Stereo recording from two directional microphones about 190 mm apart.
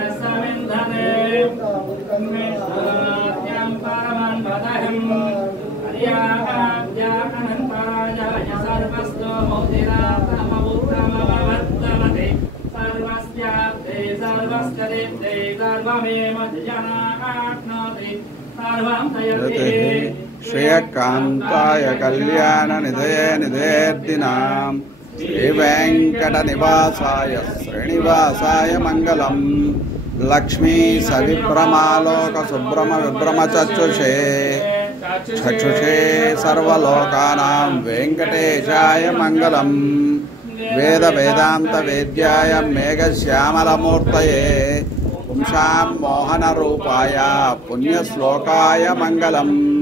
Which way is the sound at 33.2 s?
20° left (ahead or behind).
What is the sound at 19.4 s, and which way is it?
Speech, 15° left (ahead or behind).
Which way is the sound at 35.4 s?
15° left (ahead or behind).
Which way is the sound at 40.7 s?
15° left (ahead or behind).